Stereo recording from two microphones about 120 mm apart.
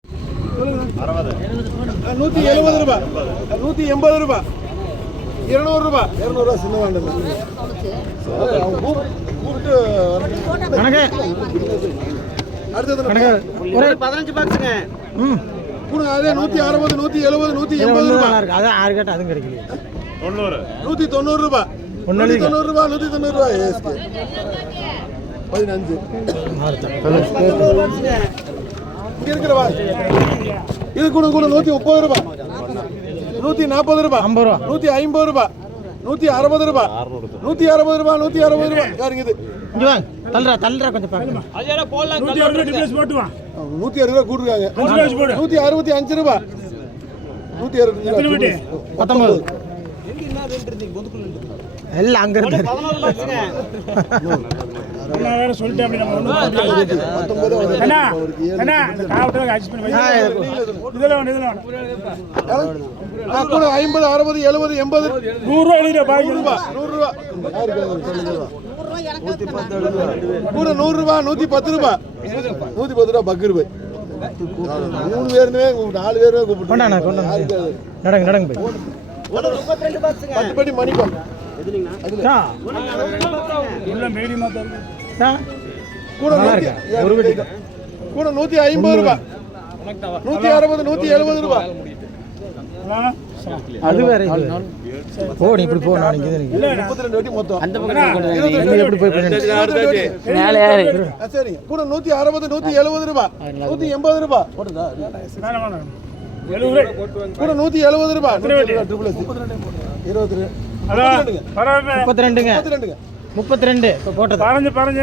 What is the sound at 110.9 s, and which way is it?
Speech, centre (ahead or behind).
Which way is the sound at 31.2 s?
25° right (ahead or behind).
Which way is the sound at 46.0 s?
15° right (ahead or behind).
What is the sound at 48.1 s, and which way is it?
Speech, 40° right (ahead or behind).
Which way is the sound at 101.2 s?
20° right (ahead or behind).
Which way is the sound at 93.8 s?
30° right (ahead or behind).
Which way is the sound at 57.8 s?
40° right (ahead or behind).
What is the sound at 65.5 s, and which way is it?
A man's voice, 55° right (ahead or behind).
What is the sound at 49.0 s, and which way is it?
A man's voice, 80° right.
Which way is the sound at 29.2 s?
15° right (ahead or behind).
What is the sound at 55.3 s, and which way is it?
Speech, 60° right (ahead or behind).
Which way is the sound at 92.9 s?
50° right (ahead or behind).